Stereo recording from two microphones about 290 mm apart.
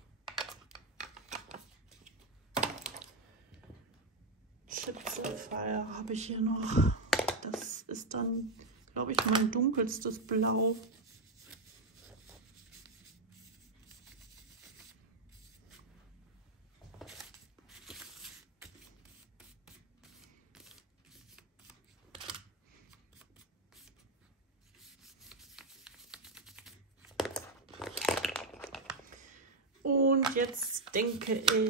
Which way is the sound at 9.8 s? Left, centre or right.
Right.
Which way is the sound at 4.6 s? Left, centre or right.
Right.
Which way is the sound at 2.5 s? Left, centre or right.
Centre.